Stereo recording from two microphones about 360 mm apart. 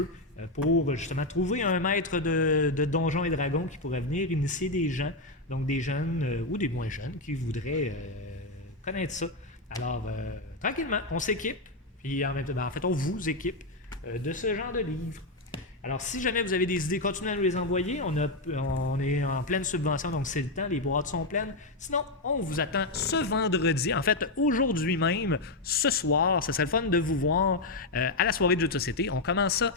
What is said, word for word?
pour justement trouver un maître de, de Donjons et Dragons qui pourrait venir initier des gens, donc des jeunes euh, ou des moins jeunes qui voudraient euh, connaître ça. Alors, euh, tranquillement, on s'équipe, puis en même temps, ben, en fait, on vous équipe euh, de ce genre de livres. Alors, si jamais vous avez des idées, continuez à nous les envoyer. On, a, on est en pleine subvention, donc c'est le temps, les boîtes sont pleines. Sinon, on vous attend ce vendredi, en fait, aujourd'hui même, ce soir. Ce serait le fun de vous voir euh, à la soirée de jeux de société. On commence ça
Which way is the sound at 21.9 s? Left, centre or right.
Centre.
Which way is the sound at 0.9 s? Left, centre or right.
Centre.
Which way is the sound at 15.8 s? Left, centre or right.
Centre.